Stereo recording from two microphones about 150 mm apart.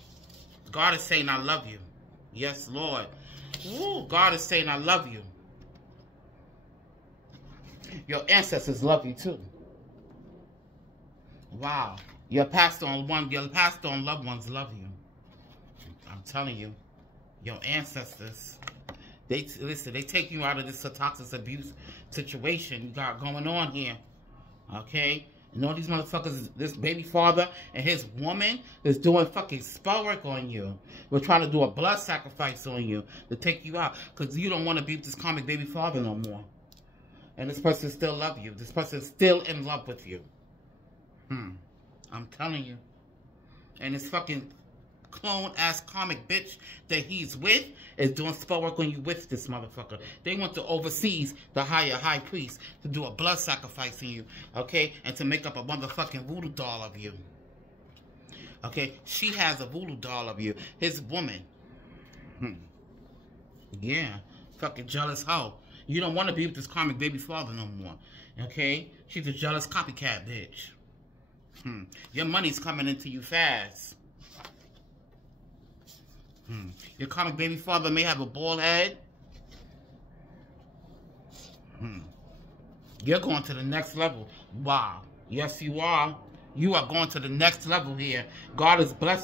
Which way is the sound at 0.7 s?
10° right (ahead or behind).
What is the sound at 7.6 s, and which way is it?
Speech, 15° right (ahead or behind).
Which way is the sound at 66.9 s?
10° right (ahead or behind).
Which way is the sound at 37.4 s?
15° right (ahead or behind).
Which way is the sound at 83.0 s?
15° right (ahead or behind).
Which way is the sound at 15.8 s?
15° right (ahead or behind).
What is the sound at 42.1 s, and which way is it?
A man's voice, 10° right (ahead or behind).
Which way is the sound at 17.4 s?
15° right (ahead or behind).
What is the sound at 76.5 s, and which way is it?
Speech, 10° right (ahead or behind).